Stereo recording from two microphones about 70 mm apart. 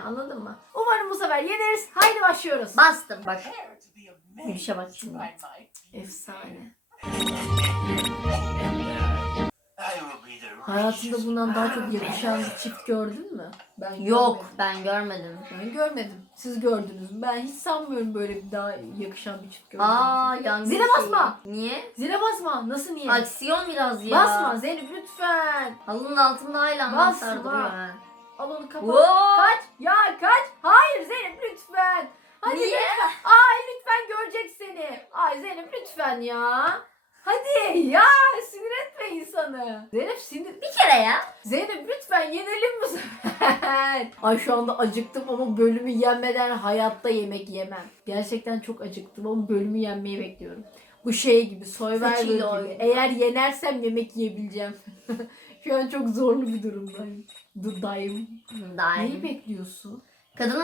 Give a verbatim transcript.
Anladın mı? Umarım bu sefer yeneriz. Haydi başlıyoruz. Bastım. Bak. Gülüşe bak şimdi. Efsane. Hayatında bundan daha çok yakışan bir çift gördün mü? Ben Yok görmedim. ben görmedim. Ben görmedim. Siz gördünüz. Ben hiç sanmıyorum böyle bir daha yakışan bir çift gördüm. Aa, yani Zile basma. Şey. Niye? Zile basma. Nasıl niye? Aksiyon biraz ya. Basma Zeynep lütfen. Halının altında hala anahtar duruyor. Al onu kapat. Wow. Kaç. Ya kaç. Hayır Zeynep lütfen. Hadi niye? Lütfen. Ay lütfen görecek seni. Ay Zeynep lütfen ya. Hadi ya sinir etme insanı. Zeynep sinir. Bir kere ya. Zeynep lütfen yenelim bu sefer. Ay şu anda acıktım ama bölümü yenmeden hayatta yemek yemem. Gerçekten çok acıktım ama bölümü yenmeyi bekliyorum. Bu şey gibi Survivor gibi. Oyun. Eğer yenersem yemek yiyebileceğim. Şu an çok zorlu bir durumdayım. Dudayım. Neyi bekliyorsun? Kadın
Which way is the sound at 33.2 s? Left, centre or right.
Left.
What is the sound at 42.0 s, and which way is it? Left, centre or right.
Speech, left.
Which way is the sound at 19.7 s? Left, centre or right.
Right.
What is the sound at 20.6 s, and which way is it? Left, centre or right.
Speech, left.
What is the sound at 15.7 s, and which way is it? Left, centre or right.
A woman's voice, left.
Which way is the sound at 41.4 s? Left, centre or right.
Left.